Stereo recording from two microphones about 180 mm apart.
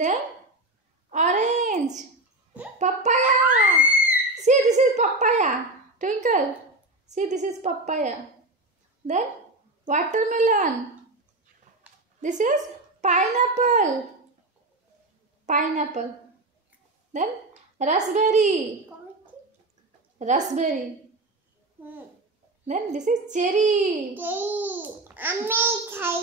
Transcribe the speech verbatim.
Then orange. Papaya. See, this is papaya. Twinkle. See, this is papaya. Then watermelon. This is pineapple. Pineapple. Then raspberry. Raspberry. Then this is cherry. Cherry.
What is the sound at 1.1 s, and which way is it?
A child's voice, 40° right (ahead or behind).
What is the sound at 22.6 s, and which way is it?
A woman's voice, 40° right (ahead or behind).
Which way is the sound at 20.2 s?
40° right (ahead or behind).